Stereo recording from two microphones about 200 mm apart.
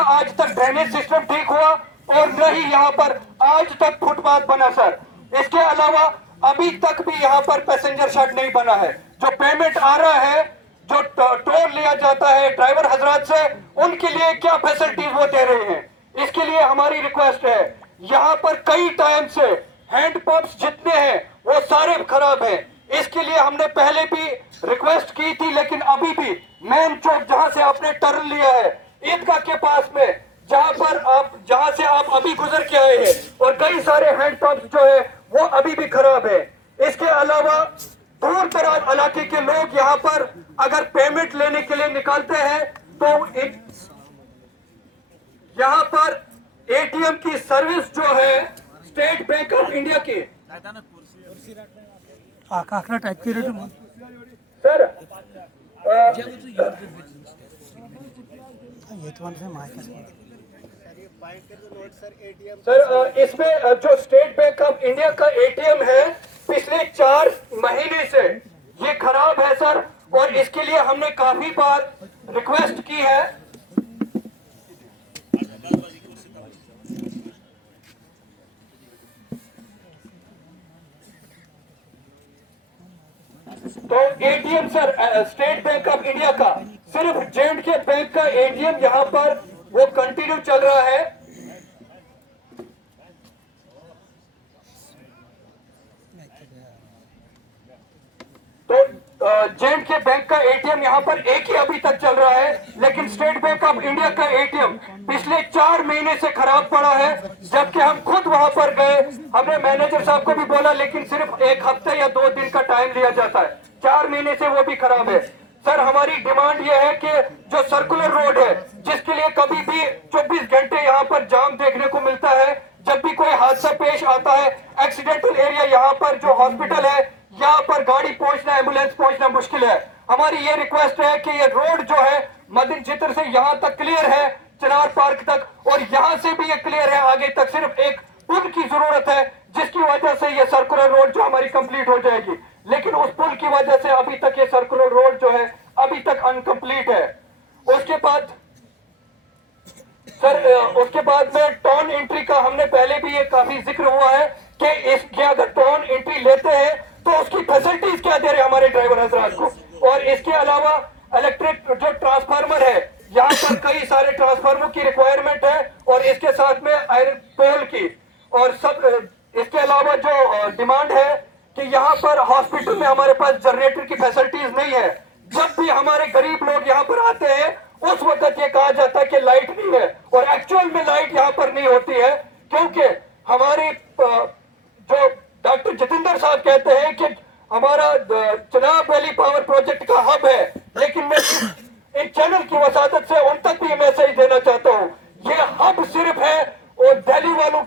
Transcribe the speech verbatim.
आज तक drainage system ठीक हुआ और न ही यहाँ पर आज तक फुटपाथ बना सर। इसके अलावा अभी तक भी यहाँ पर पैसेंजर शेड नहीं बना है। जो पेमेंट आ रहा है, जो टोल लिया जाता है ड्राइवर हजरात से, उनके लिए क्या फैसिलिटीज वो दे रहे हैं, इसके लिए हमारी रिक्वेस्ट है। यहाँ पर कई टाइम से हैंड पंप्स जितने हैं वो सारे खराब हैं। इसके लिए हमने पहले भी रिक्वेस्ट की थी, लेकिन अभी भी मेन चौक जहाँ से आपने टर्न लिया है ईदगाह के पास में, जहाँ पर आप जहाँ से आप अभी गुजर के आए हैं, और कई सारे हैंड पंप्स जो है वो अभी भी खराब है। इसके अलावा दूर दराज इलाके के लोग यहाँ पर अगर पेमेंट लेने के लिए निकालते हैं तो यहाँ पर एटीएम की सर्विस जो है स्टेट बैंक ऑफ इंडिया की सर सर इसमें जो स्टेट बैंक ऑफ इंडिया का एटीएम है पिछले चार महीने से ये खराब है सर, और इसके लिए हमने काफी बार रिक्वेस्ट की है। तो ATM sir state bank of India का सिर्फ जे एंड के बैंक का एटीएम यहाँ पर वो कंटिन्यू चल रहा है। तो जे एंड के बैंक का एटीएम यहाँ पर एक ही अभी तक चल रहा है, लेकिन स्टेट बैंक ऑफ इंडिया का एटीएम पिछले चार महीने से खराब पड़ा है। जबकि हम खुद वहां पर गए, हमने मैनेजर साहब को भी बोला, लेकिन सिर्फ एक हफ्ते या दो दिन का टाइम लिया जाता है। चार महीने से वो भी खराब है सर। हमारी डिमांड ये है कि जो सर्कुलर रोड है, जिसके लिए कभी भी चौबीस घंटे यहाँ पर जाम देखने को मिलता है, जब भी कोई हादसा पेश आता है, एक्सीडेंटल एरिया यहाँ पर जो हॉस्पिटल है, यहाँ पर गाड़ी पहुंचना, एम्बुलेंस पहुंचना मुश्किल है। हमारी ये रिक्वेस्ट है कि ये रोड जो है मदन चित्र से यहाँ तक क्लियर है, चिनार पार्क तक, और यहाँ से भी ये क्लियर है आगे तक, सिर्फ एक पुल की जरूरत है, जिसकी वजह से ये सर्कुलर रोड जो हमारी कंप्लीट हो जाएगी। लेकिन उस पुल की वजह से अभी तक ये सर्कुलर रोड जो है अभी तक अनकंप्लीट है। उसके बाद सर उसके बाद में टॉन एंट्री का हमने पहले भी ये काफी जिक्र हुआ है कि इसके अगर टॉन एंट्री लेते हैं तो उसकी फैसिलिटीज क्या दे रहे हमारे ड्राइवर हजरात को। और इसके अलावा इलेक्ट्रिक जो ट्रांसफार्मर है, यहाँ पर कई सारे ट्रांसफार्मर की रिक्वायरमेंट है, और इसके साथ में आयरन पोल की, और सब इसके अलावा जो डिमांड है कि यहाँ पर हॉस्पिटल में हमारे पास जनरेटर की फैसिलिटीज नहीं है। जब भी हमारे गरीब लोग यहाँ पर आते हैं उस वक्त ये कहा जाता है कि लाइट नहीं है, और एक्चुअल में लाइट यहाँ पर नहीं होती है, क्योंकि हमारे जो डॉक्टर जितेंद्र साहब कहते हैं कि हमारा चिनाब वैली पावर प्रोजेक्ट का हब है, लेकिन मैं इन चैनल की वसादत से उन तक भी मैसेज देना चाहता हूँ, ये हब सिर्फ है और दिल्ली वालों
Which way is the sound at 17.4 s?
35° right (ahead or behind).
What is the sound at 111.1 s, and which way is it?
Speech, 25° right (ahead or behind).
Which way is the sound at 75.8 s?
50° right (ahead or behind).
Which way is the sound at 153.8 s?
25° right (ahead or behind).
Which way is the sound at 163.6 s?
35° right (ahead or behind).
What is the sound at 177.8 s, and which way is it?
A man's voice, 35° right (ahead or behind).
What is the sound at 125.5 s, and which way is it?
Speech, 15° right (ahead or behind).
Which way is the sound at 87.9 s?
35° left (ahead or behind).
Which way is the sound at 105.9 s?
5° right (ahead or behind).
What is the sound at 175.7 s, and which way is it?
Music, 30° right (ahead or behind).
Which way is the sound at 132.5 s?
30° right (ahead or behind).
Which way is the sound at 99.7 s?
5° right (ahead or behind).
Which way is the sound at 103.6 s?
25° right (ahead or behind).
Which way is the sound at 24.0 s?
20° right (ahead or behind).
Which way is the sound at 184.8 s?
25° right (ahead or behind).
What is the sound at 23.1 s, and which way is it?
Speech, 20° right (ahead or behind).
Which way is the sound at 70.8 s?
30° right (ahead or behind).